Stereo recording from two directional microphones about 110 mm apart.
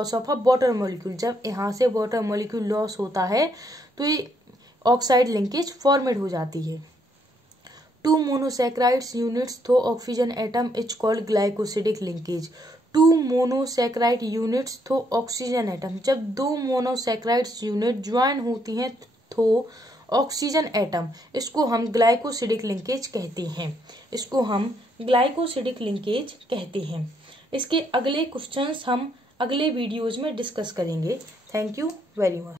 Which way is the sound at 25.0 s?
55° right (ahead or behind).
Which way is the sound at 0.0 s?
35° right (ahead or behind).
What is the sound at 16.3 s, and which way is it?
A woman's voice, 35° right (ahead or behind).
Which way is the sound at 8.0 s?
35° right (ahead or behind).